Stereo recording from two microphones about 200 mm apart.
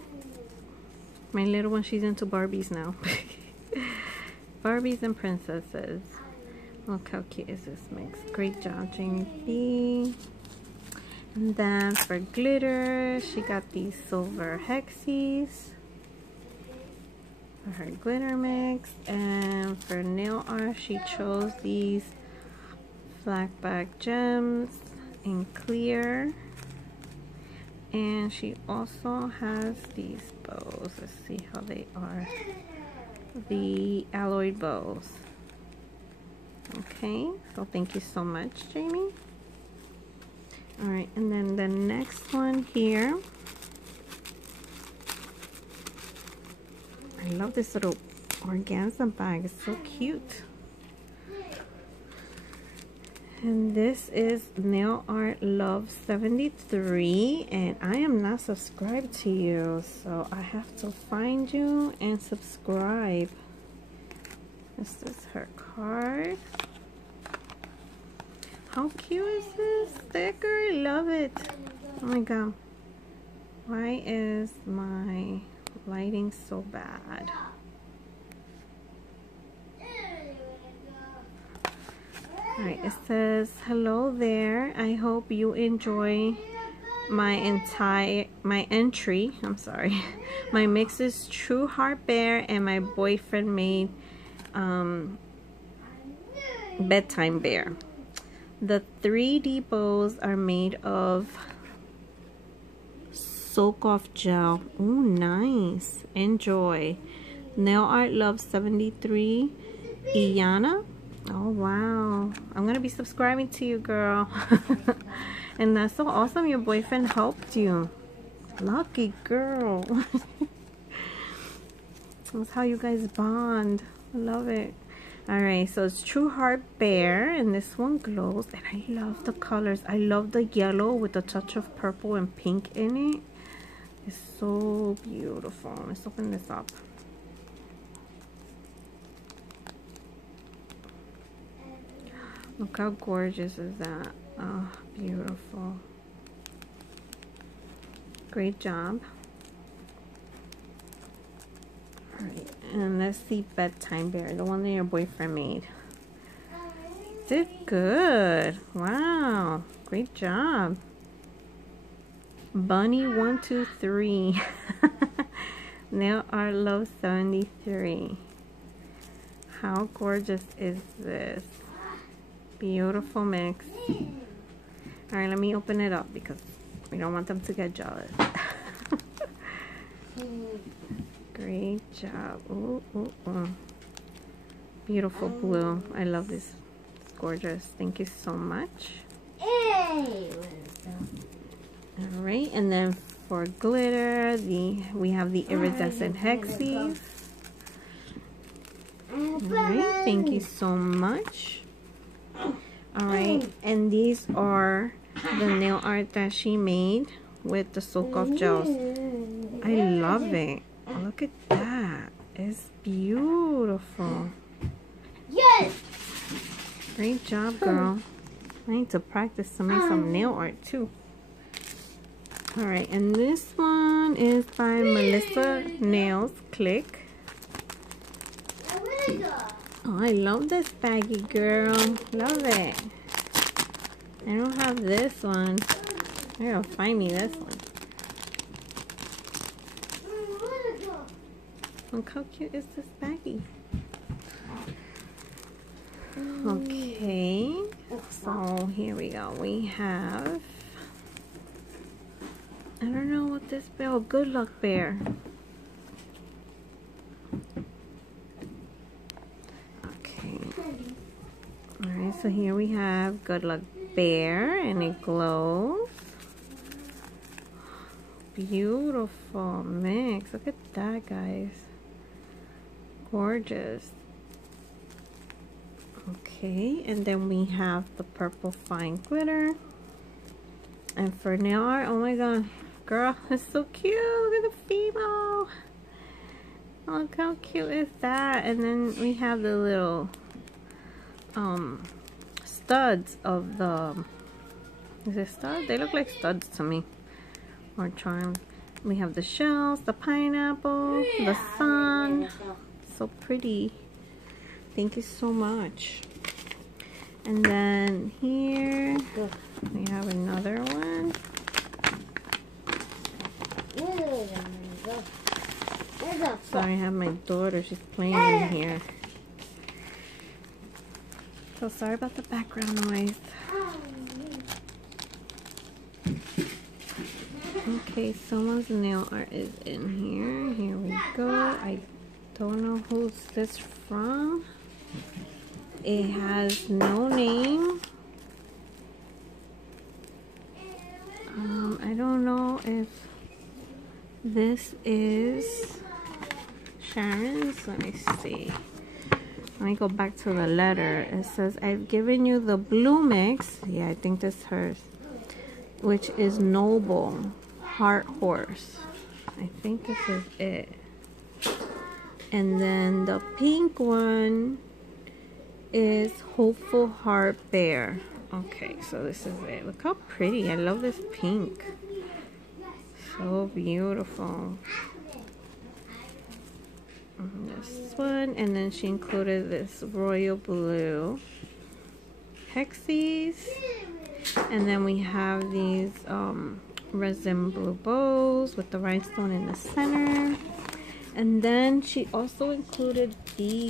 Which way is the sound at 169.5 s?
10° right (ahead or behind).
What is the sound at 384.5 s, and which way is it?
A woman's voice, centre (ahead or behind).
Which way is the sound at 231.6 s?
25° right (ahead or behind).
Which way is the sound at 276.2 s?
25° right (ahead or behind).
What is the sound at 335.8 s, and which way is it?
Speech, 25° right (ahead or behind).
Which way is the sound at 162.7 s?
5° right (ahead or behind).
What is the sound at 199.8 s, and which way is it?
A child's voice, 30° right (ahead or behind).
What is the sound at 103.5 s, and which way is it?
Speech, 30° right (ahead or behind).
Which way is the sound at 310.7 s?
10° right (ahead or behind).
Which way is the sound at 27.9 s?
5° right (ahead or behind).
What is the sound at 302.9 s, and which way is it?
Speech, 10° right (ahead or behind).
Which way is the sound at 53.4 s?
10° right (ahead or behind).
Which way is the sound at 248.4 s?
20° right (ahead or behind).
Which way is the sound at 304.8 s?
15° right (ahead or behind).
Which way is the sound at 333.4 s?
35° right (ahead or behind).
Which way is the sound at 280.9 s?
10° right (ahead or behind).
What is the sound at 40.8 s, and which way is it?
Speech, 20° right (ahead or behind).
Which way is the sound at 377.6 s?
Centre (ahead or behind).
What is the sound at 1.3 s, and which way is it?
Speech, 5° right (ahead or behind).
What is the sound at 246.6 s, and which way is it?
Speech, 5° right (ahead or behind).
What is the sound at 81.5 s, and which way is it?
A woman's voice, 15° right (ahead or behind).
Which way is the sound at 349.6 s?
10° right (ahead or behind).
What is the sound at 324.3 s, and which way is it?
Crumpling, 20° right (ahead or behind).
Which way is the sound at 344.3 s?
30° right (ahead or behind).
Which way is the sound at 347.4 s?
5° right (ahead or behind).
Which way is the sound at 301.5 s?
5° right (ahead or behind).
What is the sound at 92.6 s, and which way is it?
Speech, 5° right (ahead or behind).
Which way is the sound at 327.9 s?
30° right (ahead or behind).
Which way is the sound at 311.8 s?
20° right (ahead or behind).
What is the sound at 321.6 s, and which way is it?
Speech, 5° right (ahead or behind).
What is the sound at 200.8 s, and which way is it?
Speech, 5° right (ahead or behind).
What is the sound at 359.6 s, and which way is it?
A woman's voice, 10° right (ahead or behind).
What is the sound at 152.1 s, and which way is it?
Speech, 20° right (ahead or behind).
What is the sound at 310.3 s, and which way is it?
Speech, 5° right (ahead or behind).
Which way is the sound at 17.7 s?
10° right (ahead or behind).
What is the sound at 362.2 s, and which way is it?
A woman's voice, 15° right (ahead or behind).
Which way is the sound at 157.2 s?
10° right (ahead or behind).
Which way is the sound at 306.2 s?
40° right (ahead or behind).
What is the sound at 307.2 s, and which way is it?
Speech, 10° right (ahead or behind).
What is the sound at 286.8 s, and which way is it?
Speech, 5° right (ahead or behind).